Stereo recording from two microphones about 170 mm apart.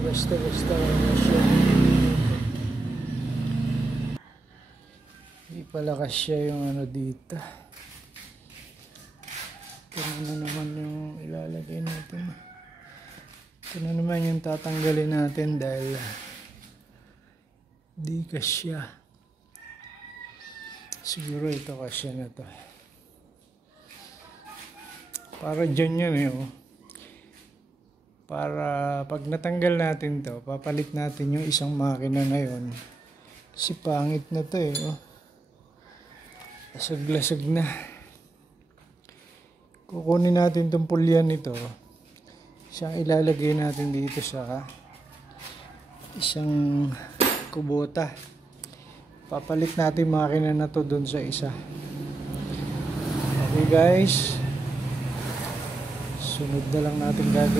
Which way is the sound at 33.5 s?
20° left (ahead or behind).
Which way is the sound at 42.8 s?
20° left (ahead or behind).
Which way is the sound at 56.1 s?
10° left (ahead or behind).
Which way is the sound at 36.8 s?
15° left (ahead or behind).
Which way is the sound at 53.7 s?
15° left (ahead or behind).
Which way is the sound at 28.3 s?
10° left (ahead or behind).